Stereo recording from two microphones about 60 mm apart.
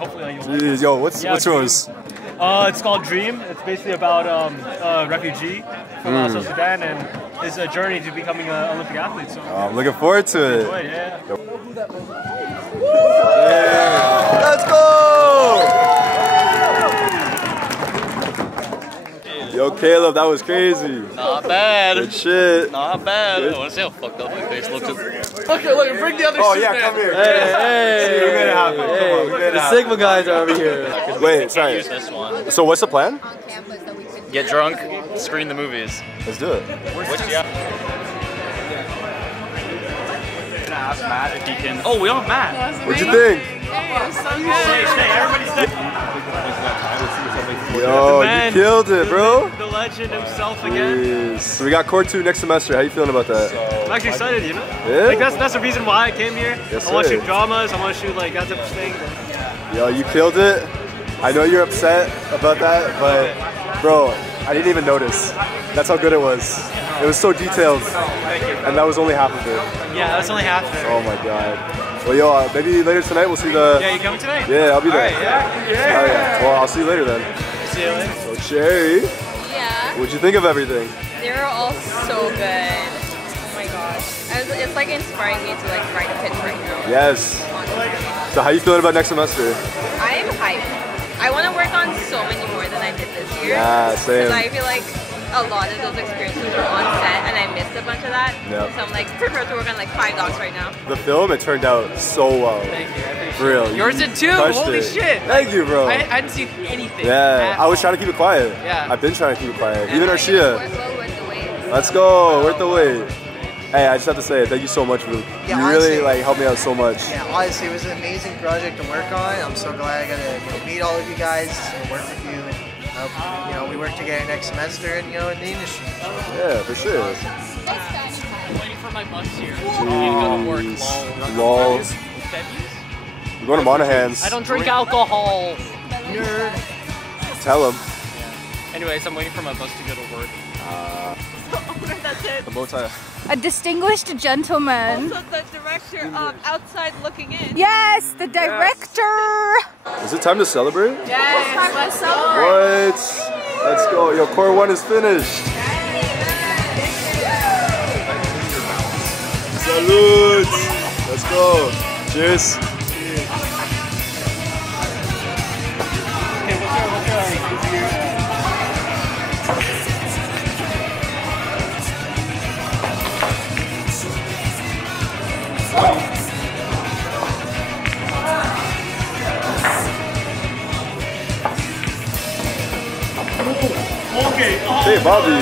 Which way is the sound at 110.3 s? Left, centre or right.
Right.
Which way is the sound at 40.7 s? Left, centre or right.
Centre.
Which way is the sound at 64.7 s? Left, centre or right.
Right.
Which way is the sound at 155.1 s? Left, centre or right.
Centre.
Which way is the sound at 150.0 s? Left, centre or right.
Centre.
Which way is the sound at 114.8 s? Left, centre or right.
Centre.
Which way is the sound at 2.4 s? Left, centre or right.
Left.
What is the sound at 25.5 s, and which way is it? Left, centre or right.
Speech, right.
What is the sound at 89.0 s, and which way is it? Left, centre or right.
A man's voice, right.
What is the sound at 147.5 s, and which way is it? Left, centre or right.
Speech, right.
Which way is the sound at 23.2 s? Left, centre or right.
Centre.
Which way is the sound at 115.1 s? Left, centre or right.
Centre.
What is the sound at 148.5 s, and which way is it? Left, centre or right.
Speech, right.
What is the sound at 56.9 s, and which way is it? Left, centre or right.
Speech, centre.